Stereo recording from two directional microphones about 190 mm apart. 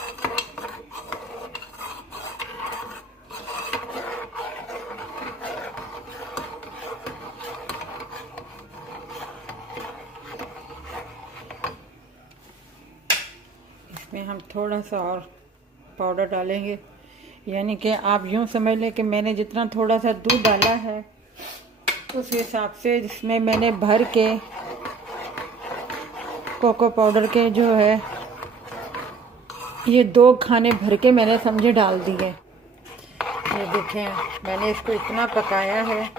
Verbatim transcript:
इसमें हम थोड़ा सा और पाउडर डालेंगे, यानी कि आप यूँ समझ लें कि मैंने जितना थोड़ा सा दूध डाला है उस हिसाब से जिसमें मैंने भर के कोको पाउडर के जो है ये दो खाने भर के मैंने समझे डाल दिए। ये देखें मैंने इसको इतना पकाया है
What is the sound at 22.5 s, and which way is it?
A woman's voice, 40° right (ahead or behind).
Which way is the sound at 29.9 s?
30° right (ahead or behind).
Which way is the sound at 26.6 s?
30° right (ahead or behind).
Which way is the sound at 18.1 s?
30° right (ahead or behind).